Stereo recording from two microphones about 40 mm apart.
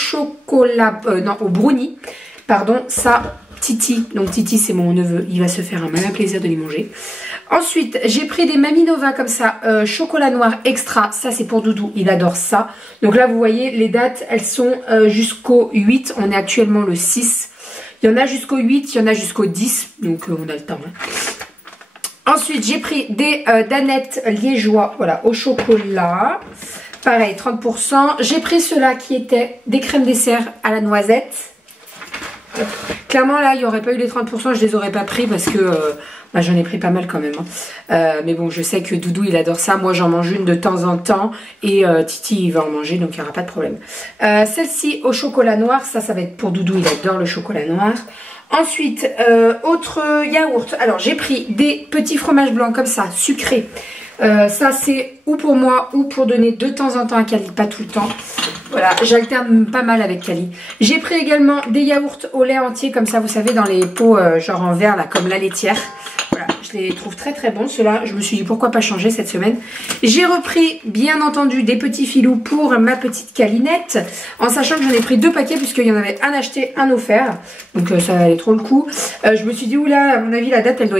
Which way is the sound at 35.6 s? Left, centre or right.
Centre.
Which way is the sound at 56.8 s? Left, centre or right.
Centre.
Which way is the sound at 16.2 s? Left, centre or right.
Centre.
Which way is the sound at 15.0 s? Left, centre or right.
Right.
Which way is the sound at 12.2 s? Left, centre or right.
Centre.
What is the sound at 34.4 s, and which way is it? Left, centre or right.
Speech, centre.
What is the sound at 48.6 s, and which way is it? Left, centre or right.
A woman's voice, left.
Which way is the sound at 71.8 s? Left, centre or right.
Left.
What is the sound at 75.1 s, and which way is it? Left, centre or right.
Speech, centre.